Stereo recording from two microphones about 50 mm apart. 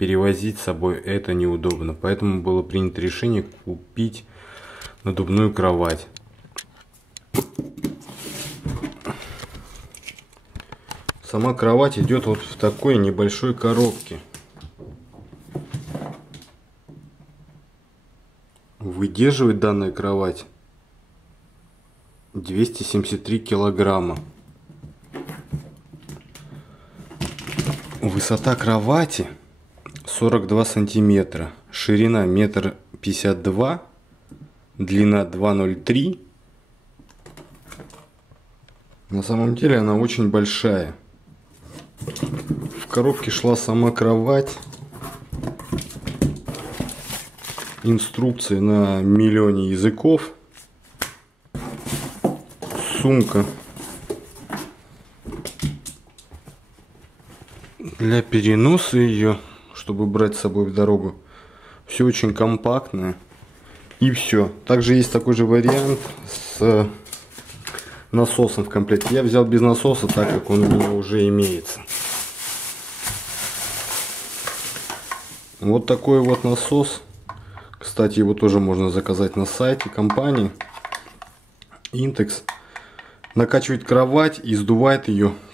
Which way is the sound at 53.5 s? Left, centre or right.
Left.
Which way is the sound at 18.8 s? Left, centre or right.
Centre.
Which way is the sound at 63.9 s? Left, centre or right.
Centre.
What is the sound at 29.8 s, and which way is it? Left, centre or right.
Speech, centre.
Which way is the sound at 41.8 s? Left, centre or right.
Centre.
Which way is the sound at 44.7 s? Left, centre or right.
Left.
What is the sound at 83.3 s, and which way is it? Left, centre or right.
Speech, centre.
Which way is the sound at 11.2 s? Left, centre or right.
Centre.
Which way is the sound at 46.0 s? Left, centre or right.
Left.